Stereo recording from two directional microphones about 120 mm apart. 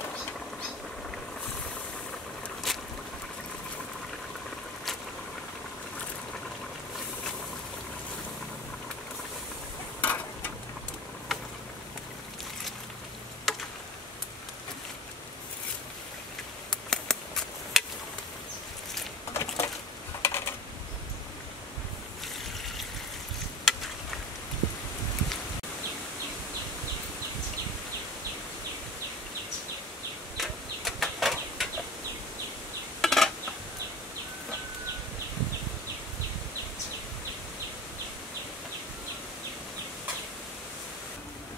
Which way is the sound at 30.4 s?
Centre (ahead or behind).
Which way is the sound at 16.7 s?
5° left (ahead or behind).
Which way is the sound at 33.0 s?
5° left (ahead or behind).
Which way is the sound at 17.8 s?
Centre (ahead or behind).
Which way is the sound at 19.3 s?
25° left (ahead or behind).